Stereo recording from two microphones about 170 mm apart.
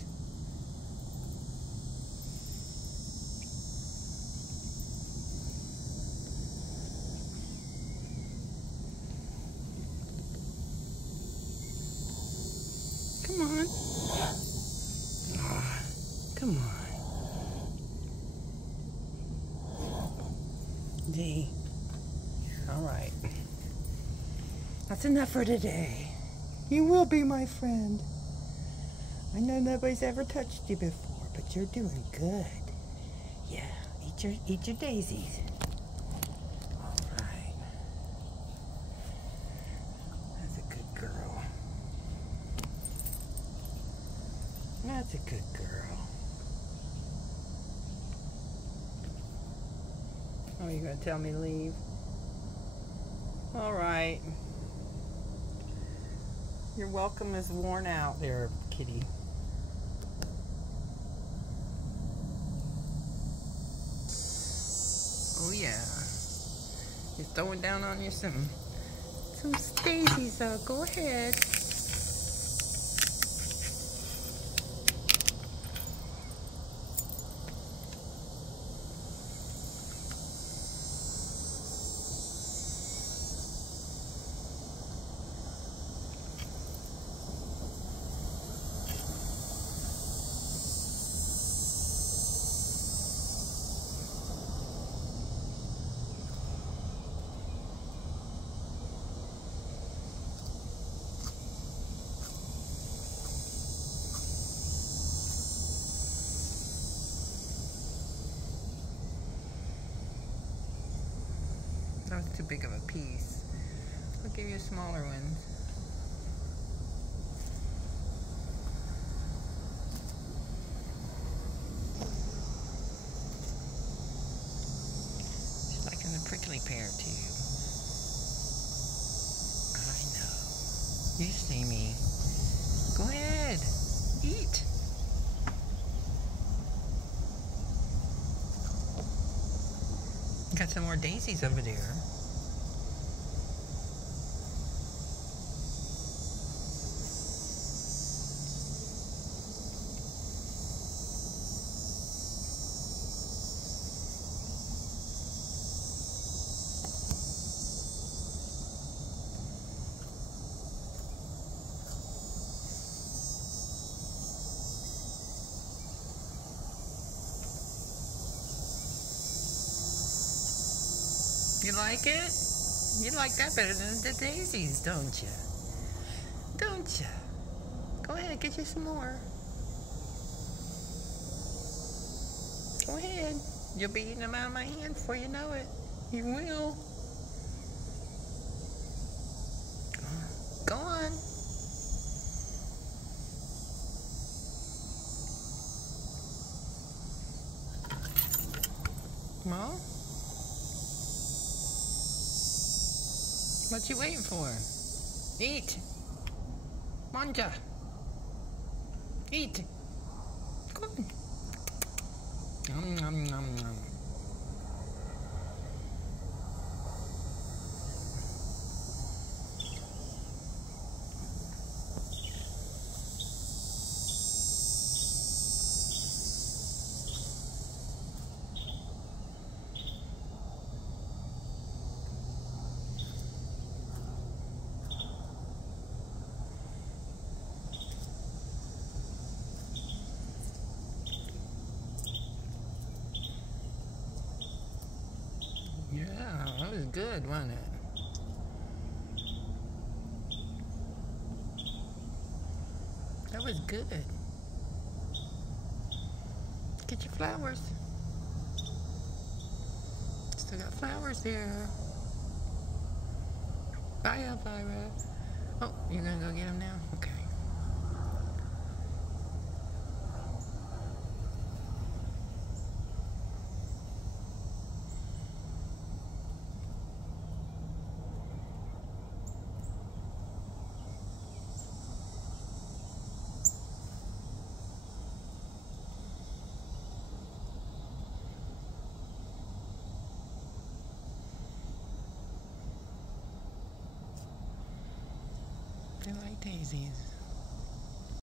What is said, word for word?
Come on. Ah, come on. D. All right. That's enough for today. You will be my friend. I know nobody's ever touched you before, but you're doing good. Yeah, eat your eat your daisies. All right. That's a good girl. That's a good girl. Oh, you're gonna tell me to leave? All right. Your welcome is worn out there, kitty. Oh yeah. You're throwing down on you some some daisies though. Go ahead. That was too big of a piece. I'll give you a smaller one. She's liking the prickly pear too. I know. You see me. Go ahead. Eat. Got some more daisies over there. You like it? You like that better than the daisies, don't you? Don't you? Go ahead, get you some more. Go ahead. You'll be eating them out of my hand before you know it. You will. Go on. Well, what you waiting for? Eat. Manja. Eat. Go on. Nom nom nom nom. Yeah, that was good, wasn't it? That was good. Get your flowers. Still got flowers there. Bye, Elvira. Oh, you're gonna go get them now? Okay. They like daisies.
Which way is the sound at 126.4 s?
30° left (ahead or behind).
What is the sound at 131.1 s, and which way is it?
Cricket, 30° left (ahead or behind).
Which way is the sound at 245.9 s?
20° left (ahead or behind).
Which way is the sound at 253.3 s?
20° left (ahead or behind).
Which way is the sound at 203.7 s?
35° left (ahead or behind).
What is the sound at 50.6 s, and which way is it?
Speech, 5° right (ahead or behind).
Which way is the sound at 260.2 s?
20° left (ahead or behind).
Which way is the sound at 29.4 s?
Centre (ahead or behind).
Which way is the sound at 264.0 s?
30° left (ahead or behind).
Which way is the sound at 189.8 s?
15° left (ahead or behind).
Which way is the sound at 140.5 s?
20° left (ahead or behind).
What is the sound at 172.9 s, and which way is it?
Speech, 20° left (ahead or behind).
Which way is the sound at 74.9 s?
10° right (ahead or behind).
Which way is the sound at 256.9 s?
20° left (ahead or behind).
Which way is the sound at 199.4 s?
25° left (ahead or behind).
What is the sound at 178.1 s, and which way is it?
Speech, 15° left (ahead or behind).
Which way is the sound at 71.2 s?
15° right (ahead or behind).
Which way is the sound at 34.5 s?
5° right (ahead or behind).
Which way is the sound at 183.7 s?
15° left (ahead or behind).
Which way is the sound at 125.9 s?
15° left (ahead or behind).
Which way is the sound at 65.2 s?
20° left (ahead or behind).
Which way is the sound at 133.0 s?
20° left (ahead or behind).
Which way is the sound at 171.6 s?
20° left (ahead or behind).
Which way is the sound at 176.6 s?
20° left (ahead or behind).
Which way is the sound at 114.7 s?
15° left (ahead or behind).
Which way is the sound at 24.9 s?
Centre (ahead or behind).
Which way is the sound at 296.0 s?
25° left (ahead or behind).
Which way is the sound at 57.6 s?
15° right (ahead or behind).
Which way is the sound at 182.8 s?
15° left (ahead or behind).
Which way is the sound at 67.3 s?
25° left (ahead or behind).